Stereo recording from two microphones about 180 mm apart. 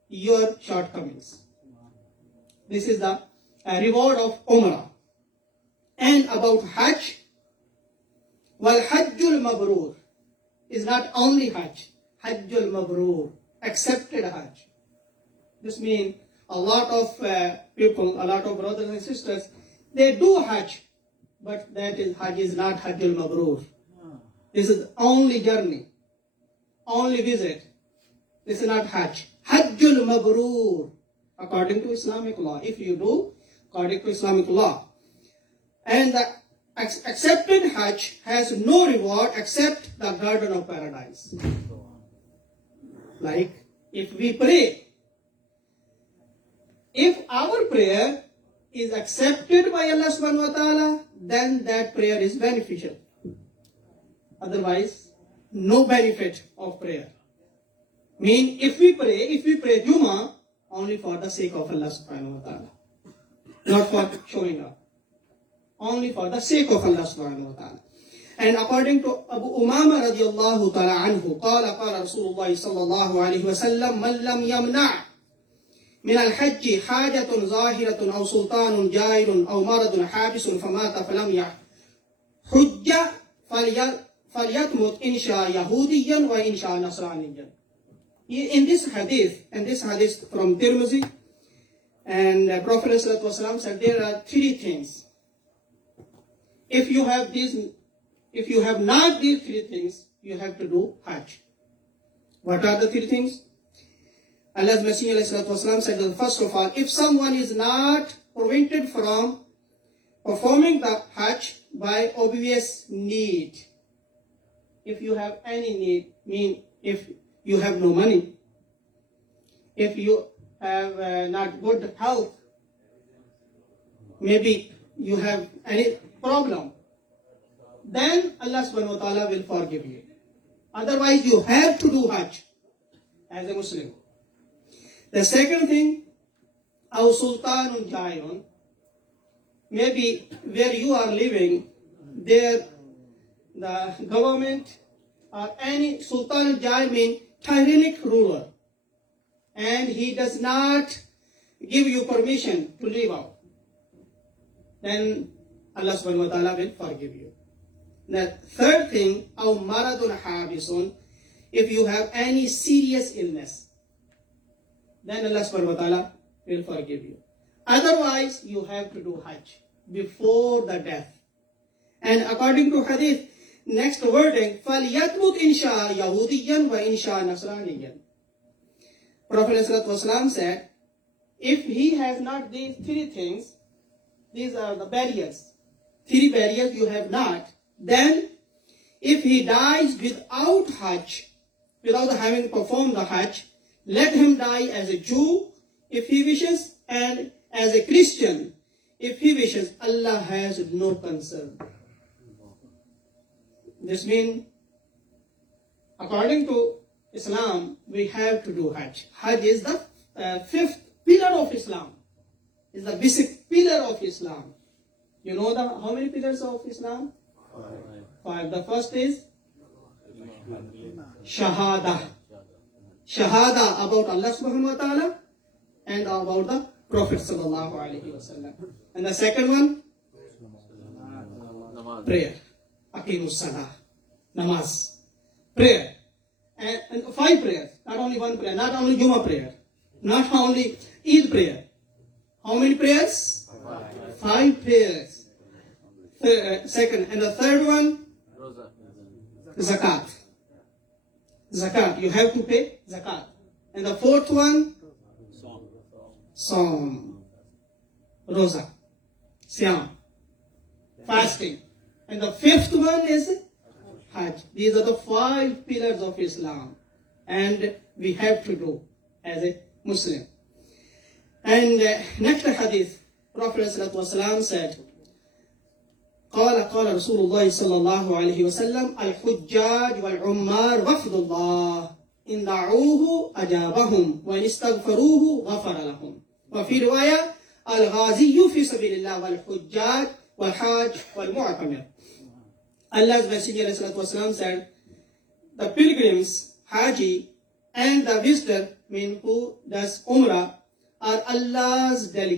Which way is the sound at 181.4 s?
Centre (ahead or behind).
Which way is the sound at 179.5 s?
65° left (ahead or behind).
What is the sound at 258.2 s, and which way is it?
Speech, 65° left (ahead or behind).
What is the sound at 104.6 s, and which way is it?
Speech, 65° left (ahead or behind).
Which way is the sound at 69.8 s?
65° left (ahead or behind).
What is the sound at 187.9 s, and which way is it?
A woman's voice, 65° left (ahead or behind).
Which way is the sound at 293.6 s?
65° left (ahead or behind).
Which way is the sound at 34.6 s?
65° left (ahead or behind).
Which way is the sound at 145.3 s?
Centre (ahead or behind).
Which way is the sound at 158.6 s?
65° left (ahead or behind).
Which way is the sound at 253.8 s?
65° left (ahead or behind).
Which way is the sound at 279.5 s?
65° left (ahead or behind).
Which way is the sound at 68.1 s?
65° left (ahead or behind).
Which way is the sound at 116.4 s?
65° left (ahead or behind).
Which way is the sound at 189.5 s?
65° left (ahead or behind).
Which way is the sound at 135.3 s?
65° left (ahead or behind).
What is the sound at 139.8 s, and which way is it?
A woman's voice, 65° left (ahead or behind).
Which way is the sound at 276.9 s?
65° left (ahead or behind).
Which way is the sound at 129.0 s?
65° left (ahead or behind).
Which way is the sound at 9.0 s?
65° left (ahead or behind).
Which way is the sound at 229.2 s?
65° left (ahead or behind).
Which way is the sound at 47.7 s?
65° left (ahead or behind).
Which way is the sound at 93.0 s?
65° left (ahead or behind).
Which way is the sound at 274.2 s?
65° left (ahead or behind).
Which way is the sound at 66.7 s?
65° left (ahead or behind).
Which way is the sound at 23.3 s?
65° left (ahead or behind).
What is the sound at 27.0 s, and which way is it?
A man's voice, 65° left (ahead or behind).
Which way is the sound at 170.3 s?
65° left (ahead or behind).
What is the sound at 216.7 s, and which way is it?
Speech, 65° left (ahead or behind).